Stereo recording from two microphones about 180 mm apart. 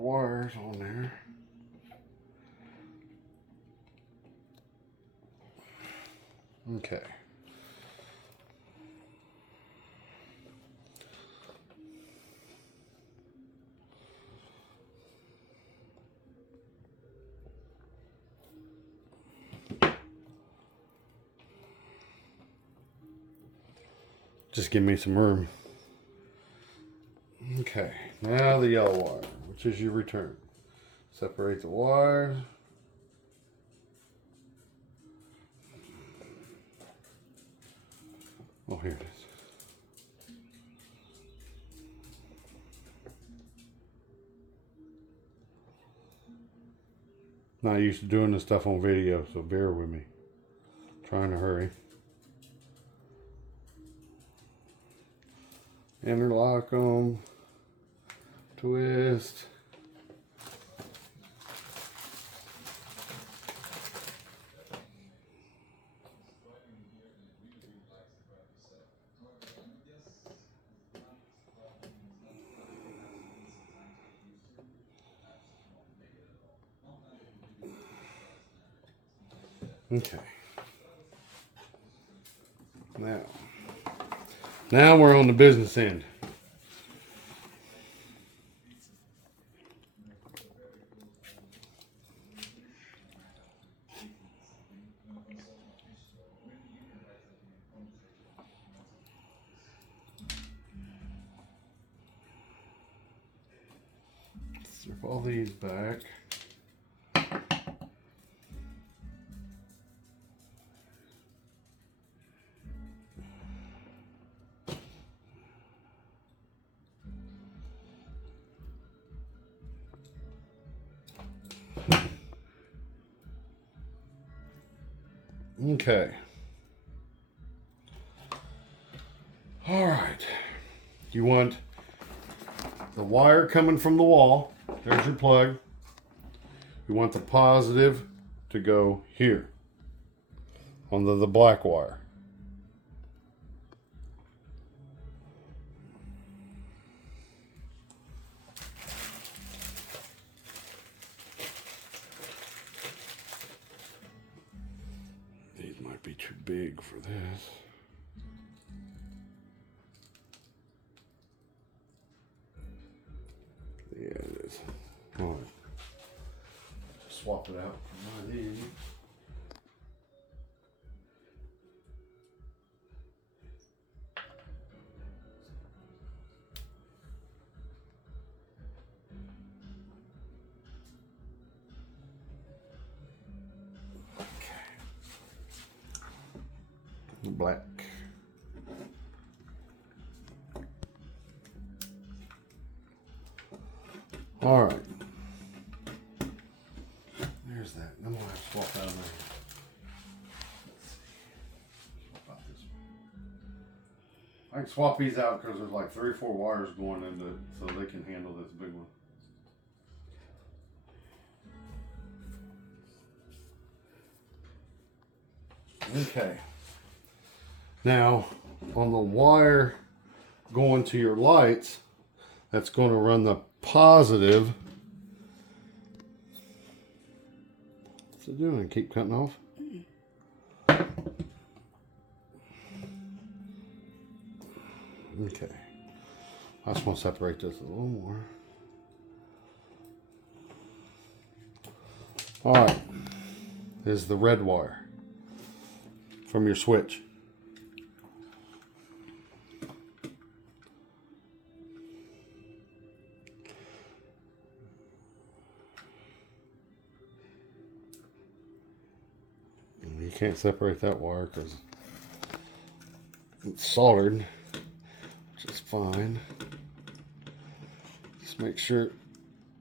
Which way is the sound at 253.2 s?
55° right (ahead or behind).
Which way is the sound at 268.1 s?
90° right.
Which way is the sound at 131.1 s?
80° right.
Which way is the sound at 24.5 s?
90° right.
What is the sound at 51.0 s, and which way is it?
Speech, 70° right (ahead or behind).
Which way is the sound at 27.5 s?
80° right.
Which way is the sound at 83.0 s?
90° right.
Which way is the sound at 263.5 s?
90° right.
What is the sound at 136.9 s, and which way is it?
Speech, 90° right.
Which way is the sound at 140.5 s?
45° right (ahead or behind).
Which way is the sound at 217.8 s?
70° right (ahead or behind).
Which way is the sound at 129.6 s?
90° right.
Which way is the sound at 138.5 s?
70° right (ahead or behind).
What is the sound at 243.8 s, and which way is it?
Speech, 85° right.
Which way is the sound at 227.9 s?
90° right.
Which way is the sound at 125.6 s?
90° right.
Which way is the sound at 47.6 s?
70° right (ahead or behind).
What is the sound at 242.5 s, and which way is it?
Speech, 90° right.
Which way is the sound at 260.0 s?
60° right (ahead or behind).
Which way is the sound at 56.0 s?
65° right (ahead or behind).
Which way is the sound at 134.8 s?
80° right.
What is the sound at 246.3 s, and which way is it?
Speech, 50° right (ahead or behind).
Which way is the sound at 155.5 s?
50° right (ahead or behind).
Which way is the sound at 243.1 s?
90° right.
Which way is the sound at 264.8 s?
90° right.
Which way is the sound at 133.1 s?
80° right.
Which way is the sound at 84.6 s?
75° right (ahead or behind).